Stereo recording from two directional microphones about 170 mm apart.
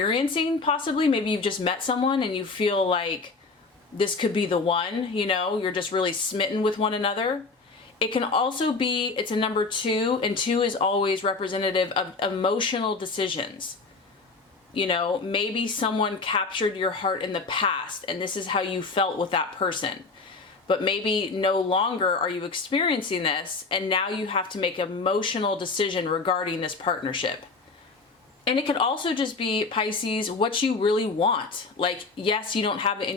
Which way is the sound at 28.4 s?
30° left (ahead or behind).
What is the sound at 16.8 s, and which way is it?
A woman's voice, 30° left (ahead or behind).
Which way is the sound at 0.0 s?
30° left (ahead or behind).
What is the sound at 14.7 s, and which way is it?
Speech, 30° left (ahead or behind).